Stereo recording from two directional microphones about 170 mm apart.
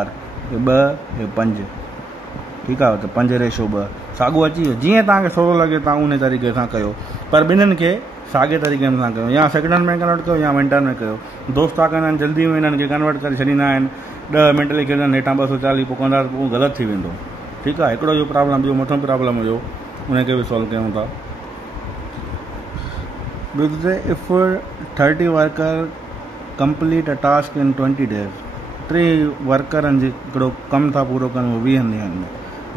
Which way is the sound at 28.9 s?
20° right (ahead or behind).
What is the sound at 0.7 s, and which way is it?
A man's voice, 15° right (ahead or behind).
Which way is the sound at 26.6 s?
5° right (ahead or behind).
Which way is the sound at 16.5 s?
15° right (ahead or behind).